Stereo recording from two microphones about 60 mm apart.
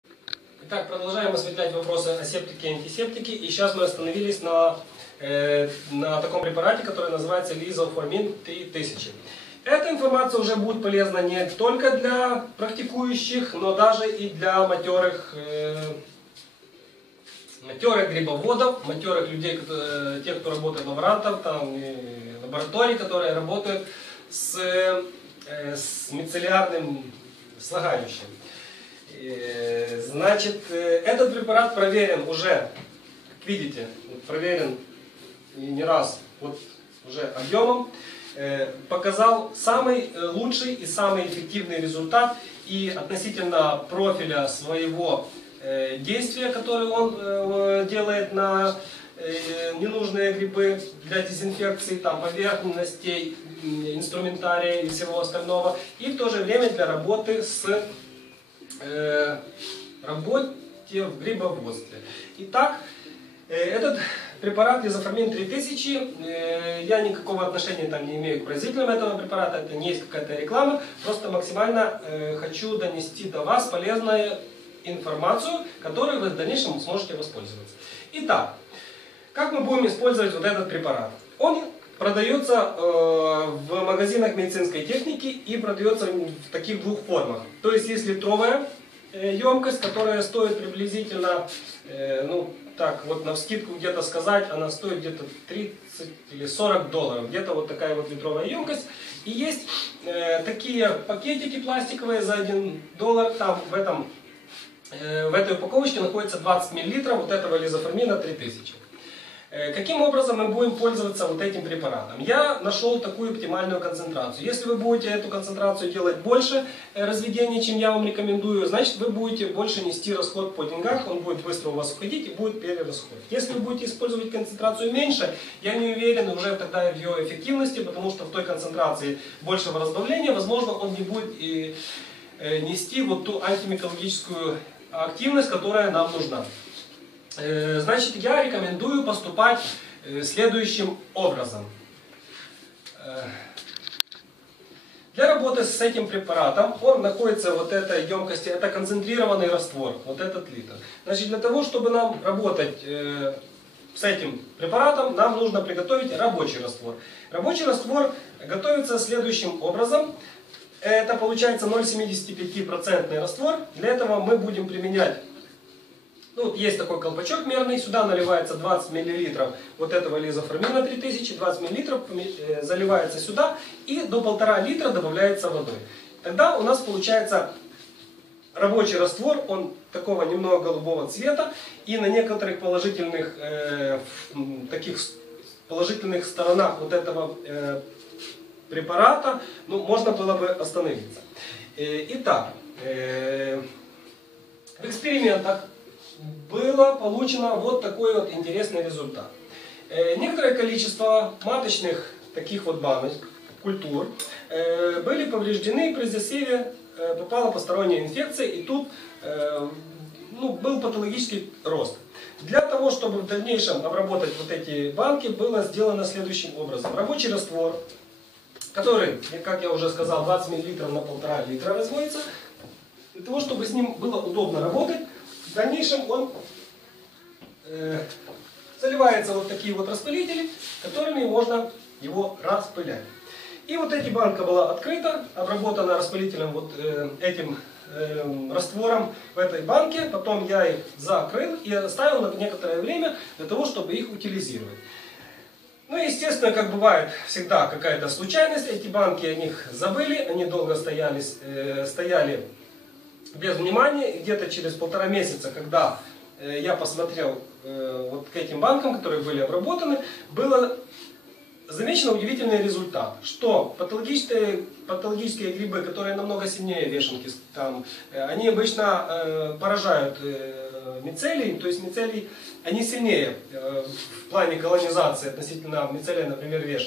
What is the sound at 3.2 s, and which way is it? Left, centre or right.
Speech, right.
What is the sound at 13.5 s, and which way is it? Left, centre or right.
A man's voice, centre.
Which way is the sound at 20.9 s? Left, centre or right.
Centre.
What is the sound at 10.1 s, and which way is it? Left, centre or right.
A man's voice, right.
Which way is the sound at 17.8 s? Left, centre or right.
Centre.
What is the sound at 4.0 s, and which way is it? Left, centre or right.
A man's voice, centre.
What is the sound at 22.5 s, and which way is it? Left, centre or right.
A man's voice, centre.